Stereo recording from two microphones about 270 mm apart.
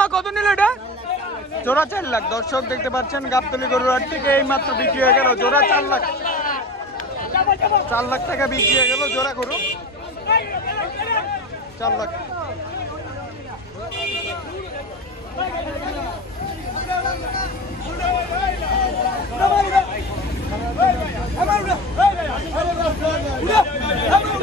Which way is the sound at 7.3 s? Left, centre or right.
Left.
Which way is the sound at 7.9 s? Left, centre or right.
Centre.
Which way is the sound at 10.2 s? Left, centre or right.
Left.